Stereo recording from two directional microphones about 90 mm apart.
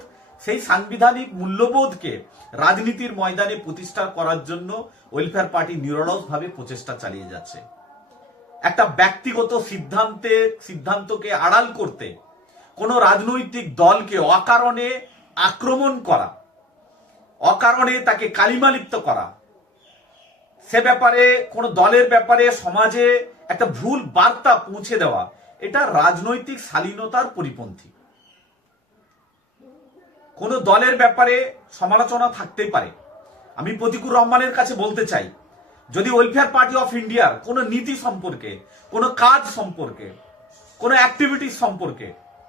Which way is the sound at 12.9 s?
15° left (ahead or behind).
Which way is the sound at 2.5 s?
10° left (ahead or behind).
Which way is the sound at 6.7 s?
15° left (ahead or behind).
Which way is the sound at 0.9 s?
15° left (ahead or behind).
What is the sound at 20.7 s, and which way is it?
Speech, 15° left (ahead or behind).